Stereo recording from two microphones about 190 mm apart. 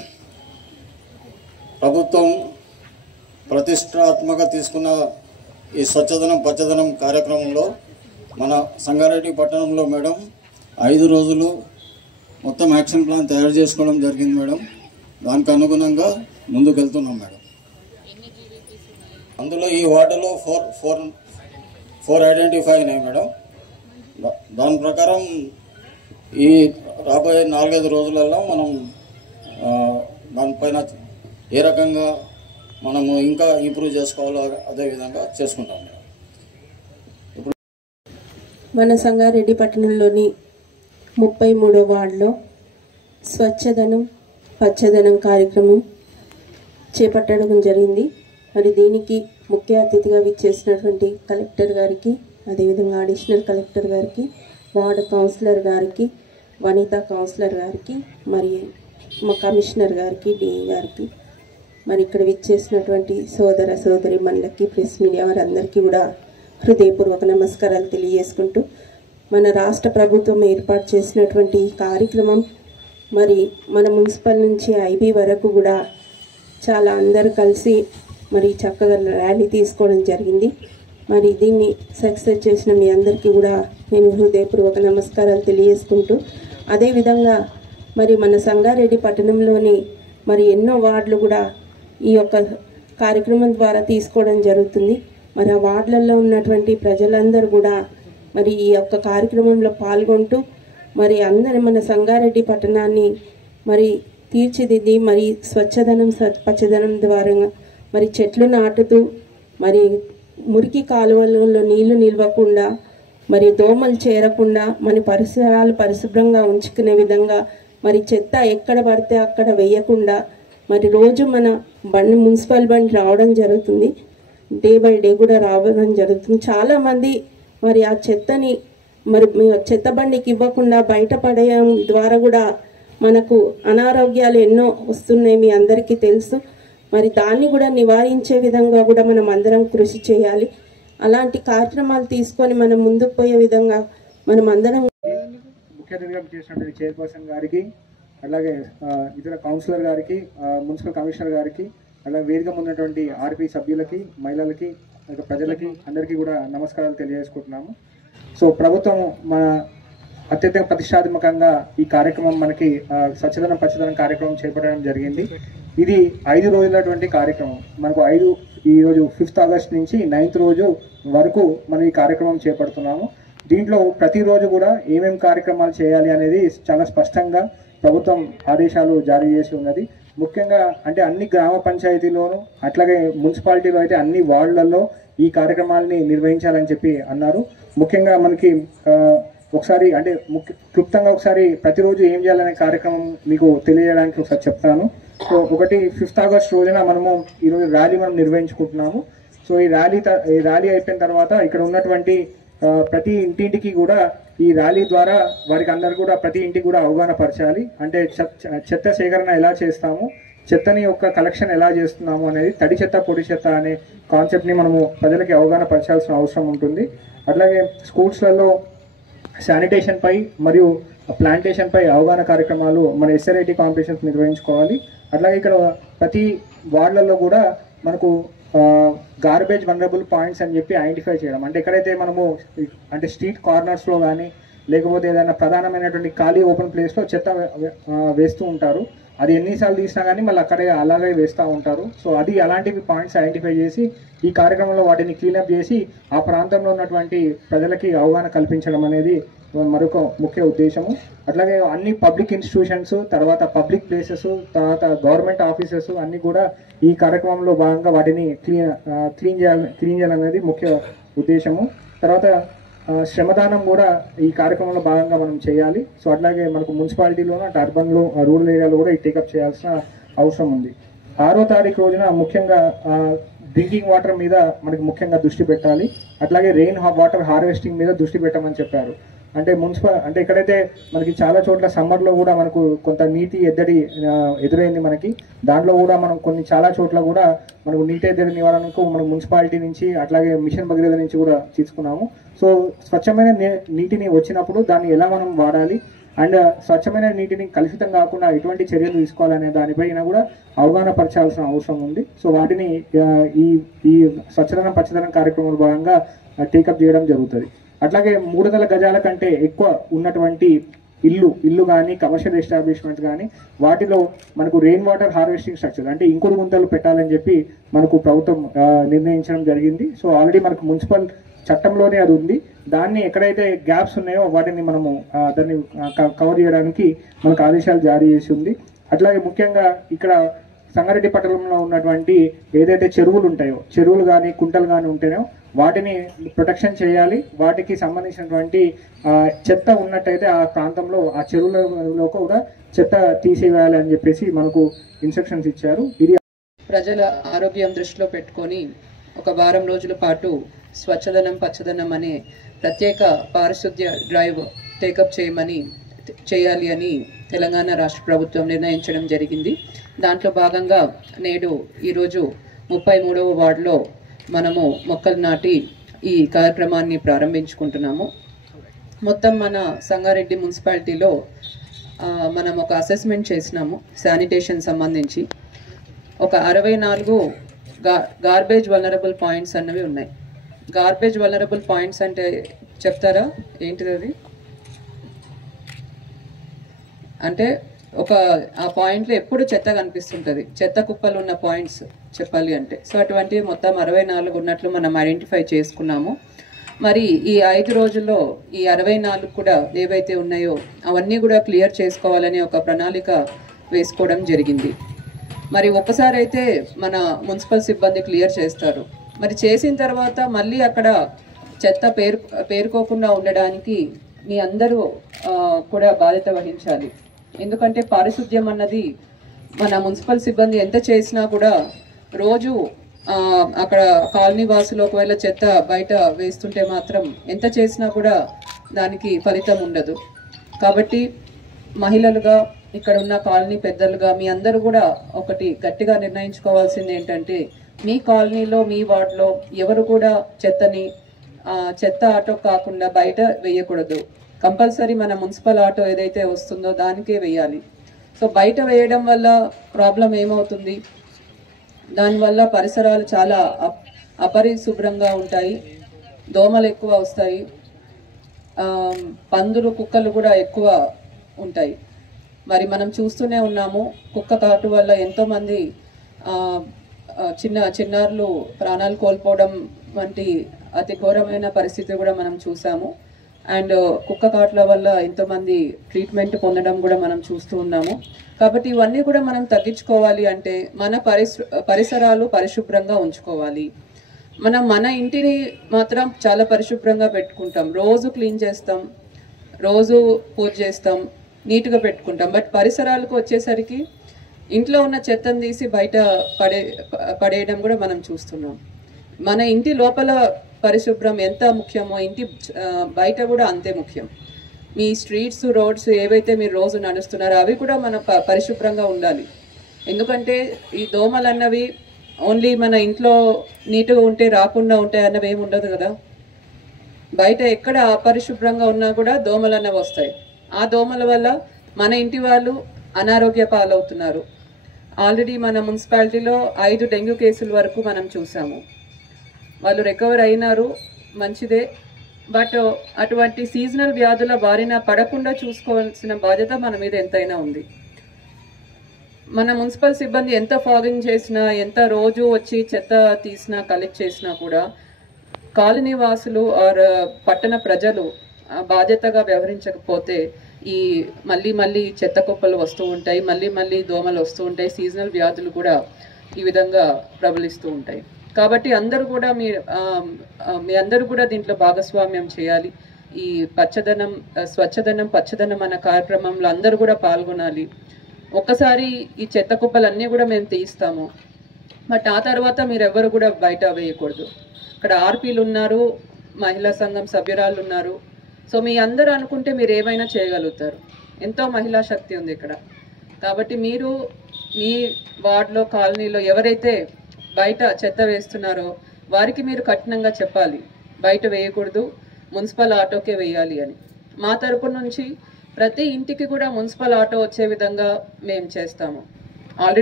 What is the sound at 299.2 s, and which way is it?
Speech, 55° right (ahead or behind).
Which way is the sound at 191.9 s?
60° right (ahead or behind).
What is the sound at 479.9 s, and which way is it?
Speech, 60° right (ahead or behind).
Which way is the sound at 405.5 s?
55° right (ahead or behind).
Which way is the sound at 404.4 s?
45° right (ahead or behind).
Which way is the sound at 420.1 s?
50° right (ahead or behind).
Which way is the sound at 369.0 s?
60° right (ahead or behind).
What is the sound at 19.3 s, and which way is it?
A man's voice, 40° right (ahead or behind).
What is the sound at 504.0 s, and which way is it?
Speech, 45° right (ahead or behind).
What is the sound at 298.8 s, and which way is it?
Speech, 35° right (ahead or behind).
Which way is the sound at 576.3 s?
75° right (ahead or behind).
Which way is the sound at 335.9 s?
60° right (ahead or behind).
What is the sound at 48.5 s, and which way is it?
Speech, 60° right (ahead or behind).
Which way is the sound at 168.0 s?
60° right (ahead or behind).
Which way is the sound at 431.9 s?
60° right (ahead or behind).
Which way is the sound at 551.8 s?
70° right (ahead or behind).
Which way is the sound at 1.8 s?
40° right (ahead or behind).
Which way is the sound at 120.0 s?
60° right (ahead or behind).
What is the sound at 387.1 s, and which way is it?
Speech, 60° right (ahead or behind).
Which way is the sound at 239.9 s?
60° right (ahead or behind).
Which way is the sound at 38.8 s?
60° right (ahead or behind).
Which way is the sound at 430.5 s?
60° right (ahead or behind).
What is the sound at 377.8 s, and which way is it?
A woman's voice, 60° right (ahead or behind).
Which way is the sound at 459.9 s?
60° right (ahead or behind).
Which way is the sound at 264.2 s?
60° right (ahead or behind).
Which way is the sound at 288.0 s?
65° right (ahead or behind).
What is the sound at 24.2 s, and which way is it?
A man's voice, 40° right (ahead or behind).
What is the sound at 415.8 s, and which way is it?
Speech, 50° right (ahead or behind).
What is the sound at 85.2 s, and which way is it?
A woman's voice, 65° right (ahead or behind).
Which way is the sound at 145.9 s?
60° right (ahead or behind).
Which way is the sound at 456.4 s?
60° right (ahead or behind).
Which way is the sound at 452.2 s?
55° right (ahead or behind).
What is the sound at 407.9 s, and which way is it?
Speech, 60° right (ahead or behind).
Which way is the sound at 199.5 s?
60° right (ahead or behind).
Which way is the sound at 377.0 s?
45° right (ahead or behind).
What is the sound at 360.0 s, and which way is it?
A woman's voice, 60° right (ahead or behind).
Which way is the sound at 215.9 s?
65° right (ahead or behind).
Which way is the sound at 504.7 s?
60° right (ahead or behind).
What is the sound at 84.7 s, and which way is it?
Speech, 45° right (ahead or behind).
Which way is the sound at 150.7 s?
60° right (ahead or behind).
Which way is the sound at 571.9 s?
75° right (ahead or behind).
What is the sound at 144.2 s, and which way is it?
Speech, 65° right (ahead or behind).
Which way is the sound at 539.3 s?
65° right (ahead or behind).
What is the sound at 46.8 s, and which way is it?
Speech, 60° right (ahead or behind).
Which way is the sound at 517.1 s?
60° right (ahead or behind).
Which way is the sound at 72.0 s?
60° right (ahead or behind).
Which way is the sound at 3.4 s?
40° right (ahead or behind).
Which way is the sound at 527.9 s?
60° right (ahead or behind).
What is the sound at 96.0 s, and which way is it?
A man's voice, 55° right (ahead or behind).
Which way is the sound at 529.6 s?
60° right (ahead or behind).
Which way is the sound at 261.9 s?
60° right (ahead or behind).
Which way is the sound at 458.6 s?
50° right (ahead or behind).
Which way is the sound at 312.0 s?
60° right (ahead or behind).